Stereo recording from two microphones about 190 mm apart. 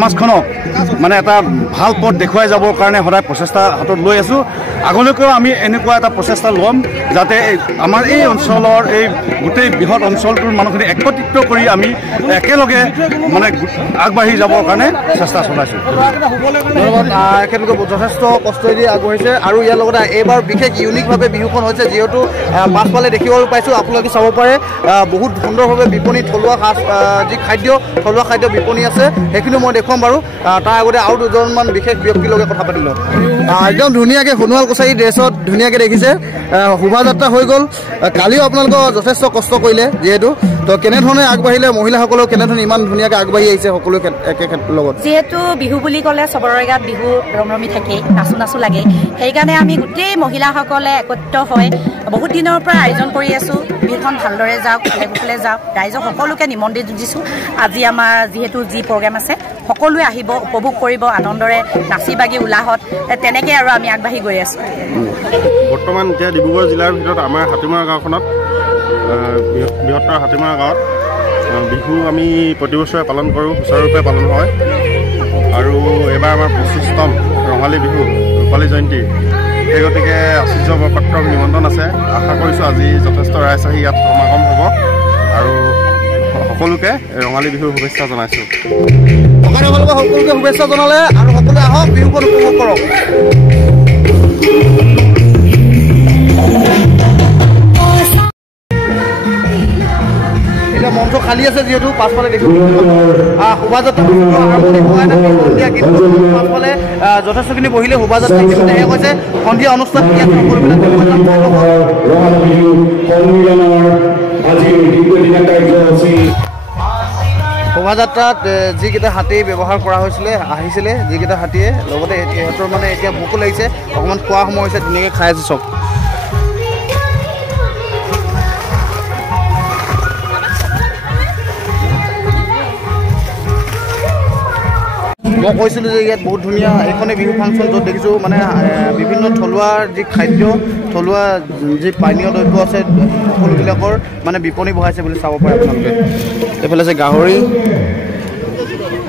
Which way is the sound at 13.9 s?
10° right (ahead or behind).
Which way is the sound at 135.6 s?
Centre (ahead or behind).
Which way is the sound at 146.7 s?
Centre (ahead or behind).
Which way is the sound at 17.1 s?
5° right (ahead or behind).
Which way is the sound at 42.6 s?
25° right (ahead or behind).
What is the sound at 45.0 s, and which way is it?
A woman's voice, 5° right (ahead or behind).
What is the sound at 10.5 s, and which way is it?
A man's voice, 10° right (ahead or behind).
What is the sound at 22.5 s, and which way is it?
Speech, centre (ahead or behind).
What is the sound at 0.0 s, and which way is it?
A man's voice, 10° right (ahead or behind).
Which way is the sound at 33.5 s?
15° right (ahead or behind).